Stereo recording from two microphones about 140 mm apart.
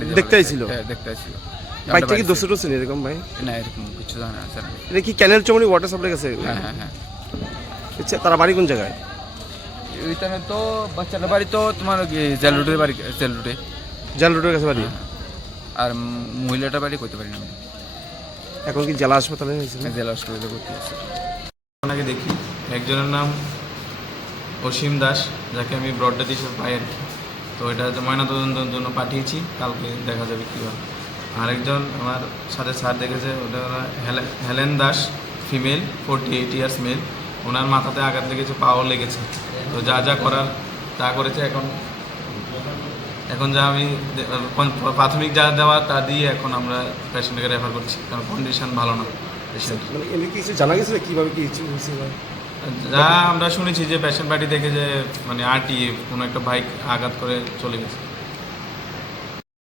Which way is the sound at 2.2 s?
15° right (ahead or behind).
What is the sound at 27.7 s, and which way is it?
A man's voice, centre (ahead or behind).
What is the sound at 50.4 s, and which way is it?
Speech, 25° right (ahead or behind).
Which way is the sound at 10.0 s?
5° right (ahead or behind).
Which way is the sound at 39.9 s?
Centre (ahead or behind).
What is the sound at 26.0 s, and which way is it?
A man's voice, 5° right (ahead or behind).